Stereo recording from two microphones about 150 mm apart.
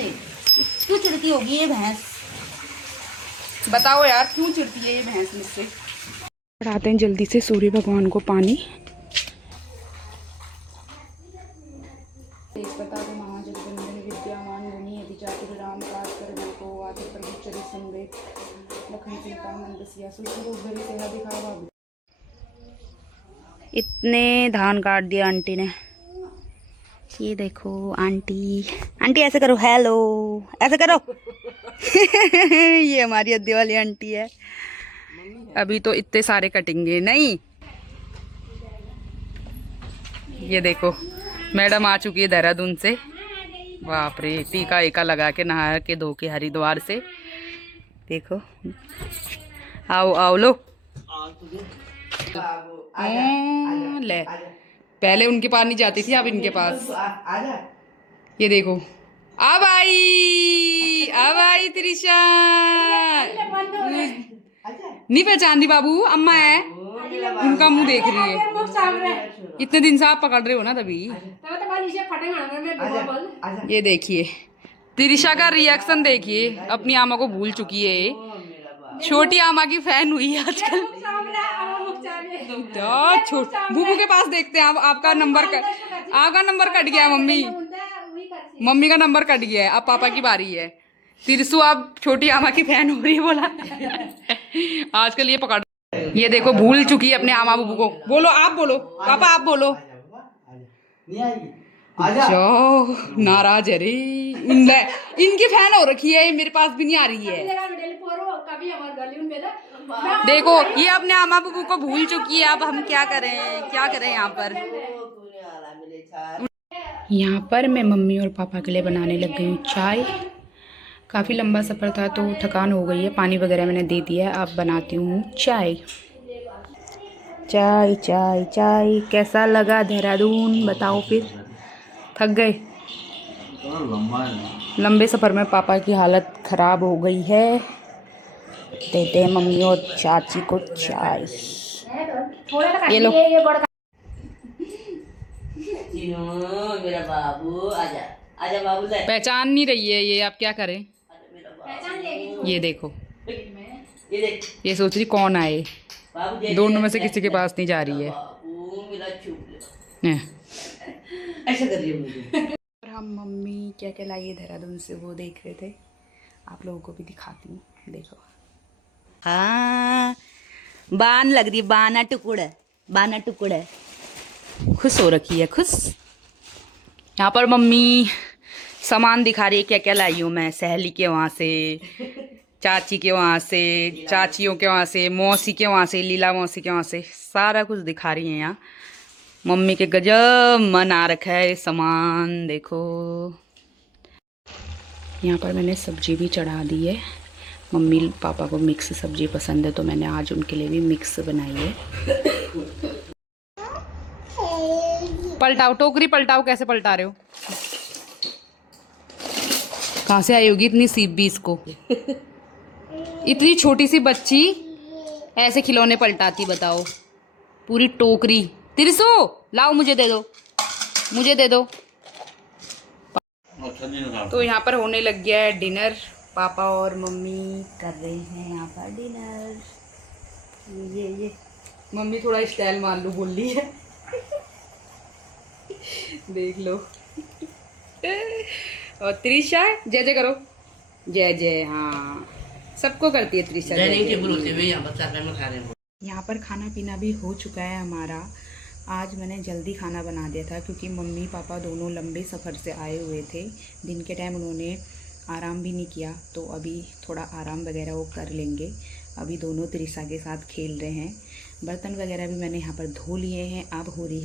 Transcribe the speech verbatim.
क्यों चिढ़ती होगी ये भैंस? बताओ यार क्यों चिढ़ती है ये भैंस मुझसे? चढ़ाते हैं जल्दी से सूर्य भगवान को पानी। बता महाजगदंबन विद्यामान मुनि यदि चातुर राम पाठ कर देखो आते प्रभुचरि संवे लखन सीता नंद सिया सुखी सेवा दिखावा। इतने धान काट दिया आंटी ने। ये देखो आंटी आंटी ऐसे करो, हेलो ऐसे करो। ये हमारी अद्दी वाली आंटी है। अभी तो इतने सारे कटेंगे नहीं। ये देखो मैडम आ चुकी है देहरादून से। बाप रे, टीका एका लगा के नहा के धो के हरिद्वार से। देखो आओ आओ लो। ले पहले उनके पास नहीं जाती थी, अब इनके पास। ये देखो अब आई अब आई त्रिशा। नहीं पहचानती बाबू, अम्मा है। उनका मुंह देख रही है। इतने दिन से आप पकड़ रहे हो ना तभी। ये देखिए त्रिशा का रिएक्शन देखिए। अपनी आमा को भूल चुकी है। छोटी आमा की फैन हुई है आजकल। बुबू के पास देखते हैं। आप, आपका नंबर कर, आपका नंबर कट गया मम्मी। मम्मी का नंबर कट गया है। अब पापा की बारी है। तिरसु अब छोटी आमा की फैन हो रही है। बोला आजकल ये पकड़। ये देखो भूल चुकी है अपने आमा बुबू को। बोलो आप बोलो पापा, आप बोलो। जो नाराज है रे। इनकी फैन हो रखी है, मेरे पास भी नहीं आ रही है। देखो ये अपने आमा बुबू को भूल चुकी है। अब हम क्या करें क्या करें यहाँ पर। यहाँ पर मैं मम्मी और पापा के लिए बनाने लग गई हूँ चाय। काफ़ी लंबा सफ़र था तो थकान हो गई है। पानी वगैरह मैंने दे दिया है। अब बनाती हूँ चाय। चाय चाय चाय। कैसा लगा देहरादून बताओ फिर? थक गए? लंबे सफ़र में पापा की हालत ख़राब हो गई है। देते हैं मम्मी और चाची को चाय। ये लो। मेरा बाबू आजा आजा बाबू। पहचान नहीं रही है ये, आप क्या करें? ये देखो ये सोच रही कौन आए। दोनों में से किसी के पास नहीं जा रही है। ऐसा कर रही है। और हम मम्मी क्या क्या लाई है देहरादून से वो देख रहे थे। आप लोगों को भी दिखाती हूँ। देखो हाँ बान लग रही है। बाना टुकुड़ बाना टुकुड़ है। खुश हो रखी है खुश। यहाँ पर मम्मी सामान दिखा रही है क्या क्या लाई हूँ मैं। सहेली के वहाँ से, चाची के वहाँ से, चाचियों के वहाँ से, मौसी के वहाँ से, लीला मौसी के वहाँ से, सारा कुछ दिखा रही है यहाँ। मम्मी के गजब मन आ रखा है सामान। देखो यहाँ पर मैंने सब्जी भी चढ़ा दी है। मम्मी पापा को मिक्स सब्जी पसंद है तो मैंने आज उनके लिए भी मिक्स बनाई है। पलटाओ टोकरी पलटाओ। कैसे पलटा रहे हो? कहाँ से आई होगी इतनी सीप भी इसको? इतनी छोटी सी बच्ची ऐसे खिलौने पलटाती बताओ। पूरी टोकरी। तिरसो लाओ मुझे दे दो, मुझे दे दो। तो यहाँ पर होने लग गया है डिनर। पापा और मम्मी कर रहे हैं यहाँ पर डिनर। ये ये मम्मी थोड़ा स्टाइल मान लो बोल रही है। देख लो। और त्रिशा जय जय करो। जय जय। हाँ सबको करती है त्रिशा। यहाँ पर खाना पीना भी हो चुका है हमारा। आज मैंने जल्दी खाना बना दिया था क्योंकि मम्मी पापा दोनों लंबे सफ़र से आए हुए थे। दिन के टाइम उन्होंने आराम भी नहीं किया तो अभी थोड़ा आराम वगैरह वो कर लेंगे। अभी दोनों त्रिशा के साथ खेल रहे हैं। बर्तन वगैरह भी मैंने यहाँ पर धो लिए हैं। अब हो रही है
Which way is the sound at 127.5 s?
20° left (ahead or behind).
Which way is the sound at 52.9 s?
60° left (ahead or behind).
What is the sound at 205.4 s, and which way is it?
Speech, 90° left.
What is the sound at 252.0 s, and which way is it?
Speech, 5° left (ahead or behind).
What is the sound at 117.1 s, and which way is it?
A woman's voice, centre (ahead or behind).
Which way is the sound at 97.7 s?
50° left (ahead or behind).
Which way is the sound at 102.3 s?
65° left (ahead or behind).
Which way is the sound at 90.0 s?
45° left (ahead or behind).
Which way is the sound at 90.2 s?
30° left (ahead or behind).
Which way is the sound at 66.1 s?
90° left.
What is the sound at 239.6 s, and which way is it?
Speech, 20° right (ahead or behind).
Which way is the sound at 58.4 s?
65° left (ahead or behind).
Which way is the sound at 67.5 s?
90° left.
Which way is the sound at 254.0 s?
5° left (ahead or behind).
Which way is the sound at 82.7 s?
50° left (ahead or behind).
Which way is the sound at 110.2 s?
30° left (ahead or behind).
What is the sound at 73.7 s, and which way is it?
Speech, 55° left (ahead or behind).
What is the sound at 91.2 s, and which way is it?
A woman's voice, 30° left (ahead or behind).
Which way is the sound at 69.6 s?
90° left.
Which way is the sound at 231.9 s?
40° right (ahead or behind).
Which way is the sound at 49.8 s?
15° left (ahead or behind).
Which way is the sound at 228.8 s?
30° right (ahead or behind).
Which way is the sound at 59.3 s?
60° left (ahead or behind).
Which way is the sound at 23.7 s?
10° left (ahead or behind).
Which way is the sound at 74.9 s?
25° left (ahead or behind).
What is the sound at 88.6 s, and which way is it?
A woman's voice, 75° left (ahead or behind).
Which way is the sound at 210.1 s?
65° left (ahead or behind).